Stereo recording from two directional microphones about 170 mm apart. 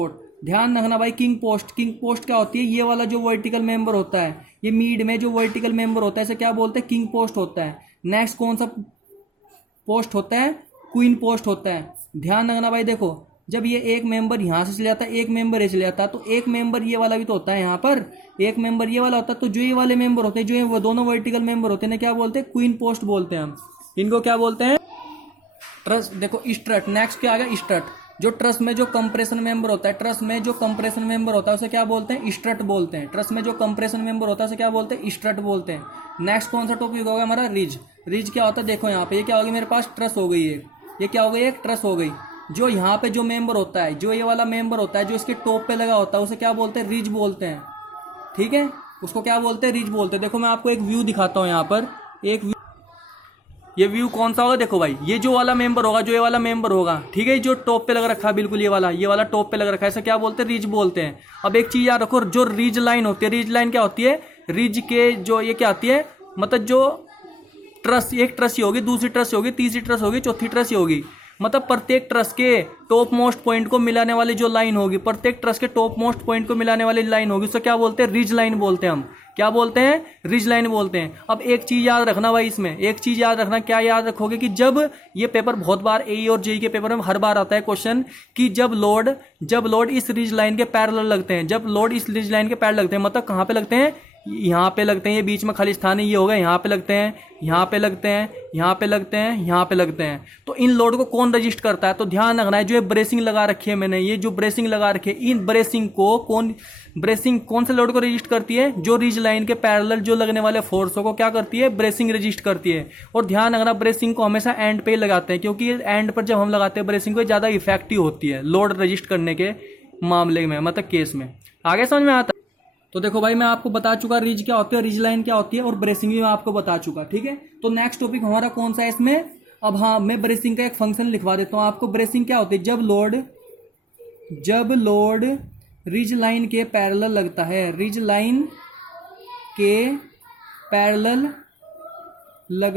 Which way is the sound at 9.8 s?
70° right (ahead or behind).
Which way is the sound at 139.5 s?
50° right (ahead or behind).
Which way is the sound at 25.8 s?
50° right (ahead or behind).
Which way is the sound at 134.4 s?
60° right (ahead or behind).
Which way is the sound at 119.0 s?
5° right (ahead or behind).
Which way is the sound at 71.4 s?
Centre (ahead or behind).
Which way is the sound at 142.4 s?
55° right (ahead or behind).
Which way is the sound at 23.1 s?
45° right (ahead or behind).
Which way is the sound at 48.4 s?
65° right (ahead or behind).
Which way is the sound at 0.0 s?
55° right (ahead or behind).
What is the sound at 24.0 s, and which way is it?
Speech, 35° right (ahead or behind).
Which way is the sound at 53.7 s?
Centre (ahead or behind).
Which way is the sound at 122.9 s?
30° right (ahead or behind).